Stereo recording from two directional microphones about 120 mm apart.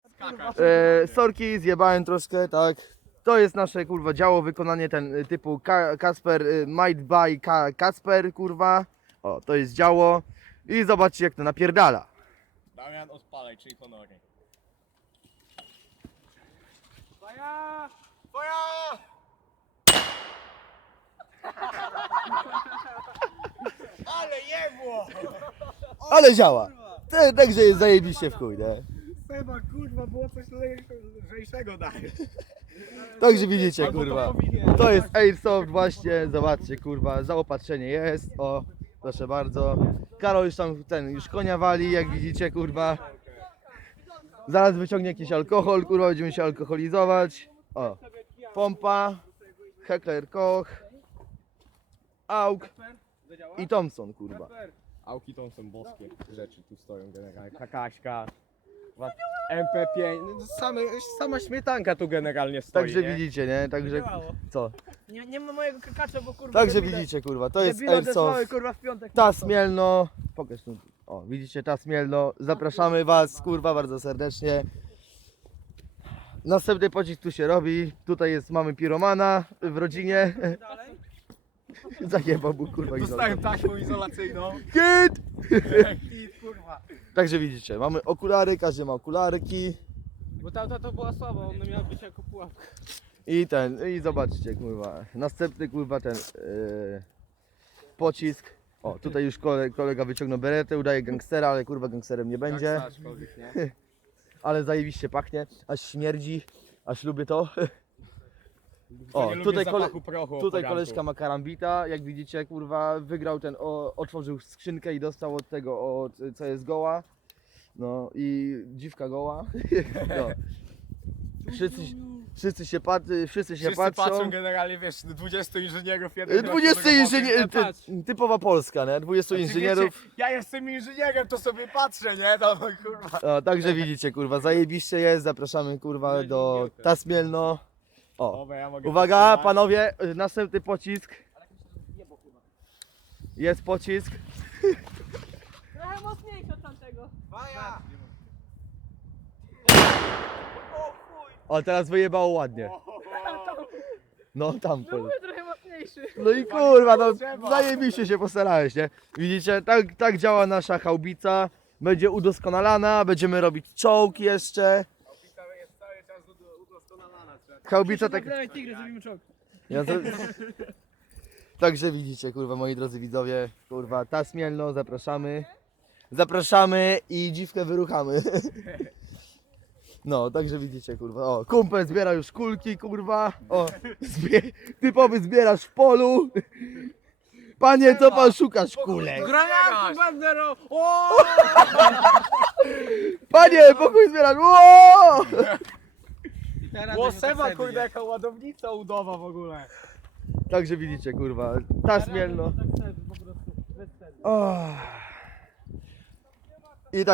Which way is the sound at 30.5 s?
90° left.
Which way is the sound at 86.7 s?
20° left (ahead or behind).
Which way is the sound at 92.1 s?
90° left.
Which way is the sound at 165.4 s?
5° left (ahead or behind).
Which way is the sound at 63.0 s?
5° left (ahead or behind).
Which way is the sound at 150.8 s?
25° left (ahead or behind).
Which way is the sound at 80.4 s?
15° left (ahead or behind).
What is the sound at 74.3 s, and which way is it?
Speech, 45° left (ahead or behind).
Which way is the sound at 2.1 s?
30° left (ahead or behind).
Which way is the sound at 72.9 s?
20° left (ahead or behind).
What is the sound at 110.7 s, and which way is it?
Speech, 35° right (ahead or behind).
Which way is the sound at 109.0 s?
75° left (ahead or behind).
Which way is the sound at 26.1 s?
30° left (ahead or behind).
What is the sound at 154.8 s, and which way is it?
Speech, 20° left (ahead or behind).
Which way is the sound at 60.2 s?
60° left (ahead or behind).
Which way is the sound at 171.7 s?
25° left (ahead or behind).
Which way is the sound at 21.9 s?
30° left (ahead or behind).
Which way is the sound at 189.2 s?
35° left (ahead or behind).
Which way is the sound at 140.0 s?
5° right (ahead or behind).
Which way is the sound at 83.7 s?
40° right (ahead or behind).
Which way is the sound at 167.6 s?
20° left (ahead or behind).